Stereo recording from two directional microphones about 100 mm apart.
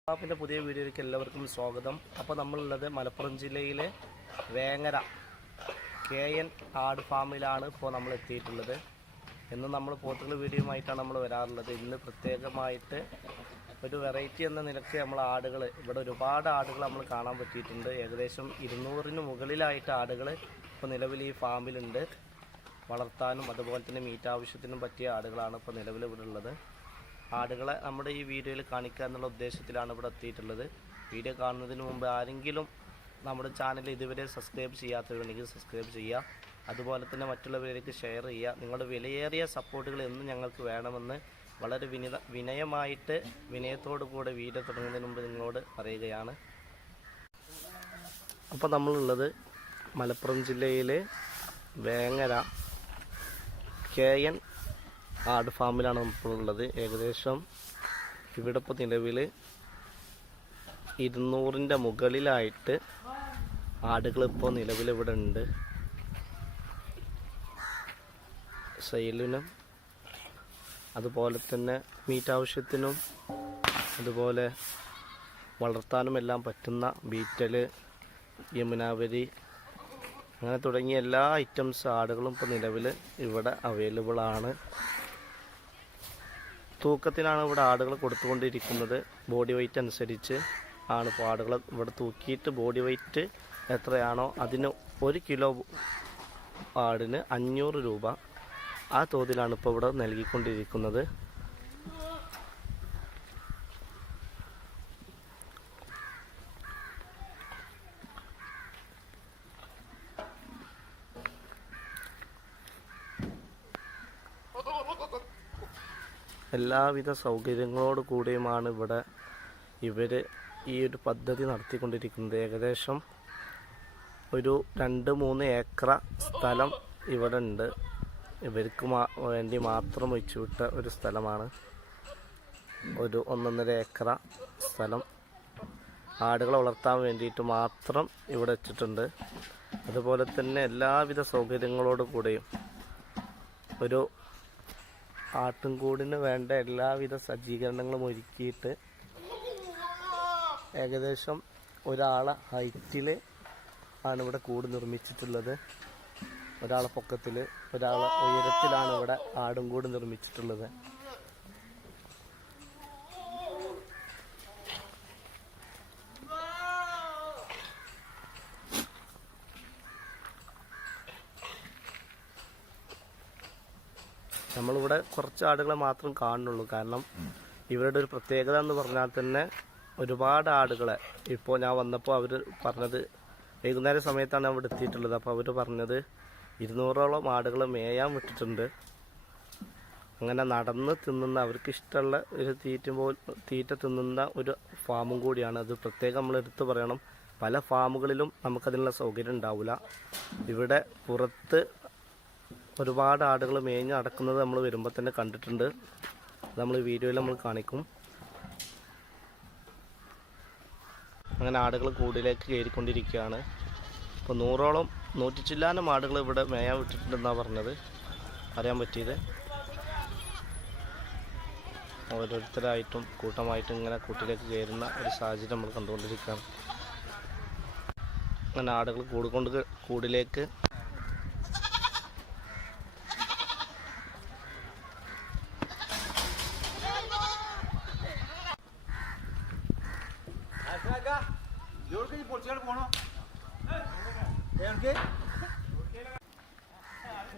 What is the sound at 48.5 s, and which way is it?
Speech, 15° right (ahead or behind).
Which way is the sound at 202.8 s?
15° right (ahead or behind).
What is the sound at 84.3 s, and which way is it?
Speech, 25° right (ahead or behind).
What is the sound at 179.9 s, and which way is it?
Speech, 15° right (ahead or behind).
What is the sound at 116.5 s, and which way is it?
Speech, 20° right (ahead or behind).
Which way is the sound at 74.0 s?
5° right (ahead or behind).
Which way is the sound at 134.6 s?
20° right (ahead or behind).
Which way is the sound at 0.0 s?
25° left (ahead or behind).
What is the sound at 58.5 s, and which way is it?
Speech, centre (ahead or behind).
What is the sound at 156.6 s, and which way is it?
Speech, 35° right (ahead or behind).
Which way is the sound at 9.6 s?
30° left (ahead or behind).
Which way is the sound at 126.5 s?
5° right (ahead or behind).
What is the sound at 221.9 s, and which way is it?
Speech, 5° right (ahead or behind).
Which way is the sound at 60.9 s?
Centre (ahead or behind).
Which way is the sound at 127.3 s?
15° right (ahead or behind).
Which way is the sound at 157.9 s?
5° right (ahead or behind).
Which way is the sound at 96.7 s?
10° right (ahead or behind).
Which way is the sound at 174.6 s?
20° right (ahead or behind).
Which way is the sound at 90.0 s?
5° right (ahead or behind).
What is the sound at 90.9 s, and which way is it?
Speech, 5° right (ahead or behind).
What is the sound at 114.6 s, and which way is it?
Goat, 5° right (ahead or behind).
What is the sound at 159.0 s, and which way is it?
Speech, 30° right (ahead or behind).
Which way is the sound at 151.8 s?
35° right (ahead or behind).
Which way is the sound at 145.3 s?
20° right (ahead or behind).